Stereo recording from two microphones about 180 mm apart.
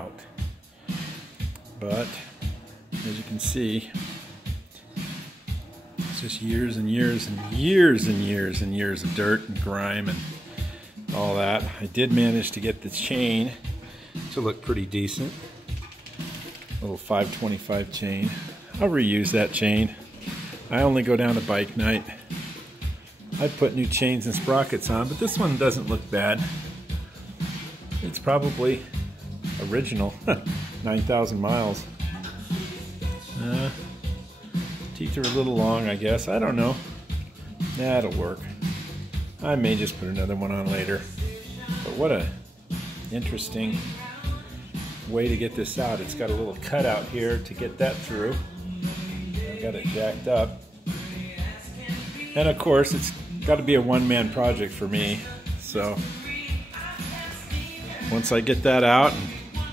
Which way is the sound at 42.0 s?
5° right (ahead or behind).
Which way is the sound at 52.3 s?
5° right (ahead or behind).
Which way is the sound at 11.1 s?
Centre (ahead or behind).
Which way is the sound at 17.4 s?
20° right (ahead or behind).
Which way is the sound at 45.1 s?
5° right (ahead or behind).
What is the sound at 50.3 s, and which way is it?
Speech, 5° right (ahead or behind).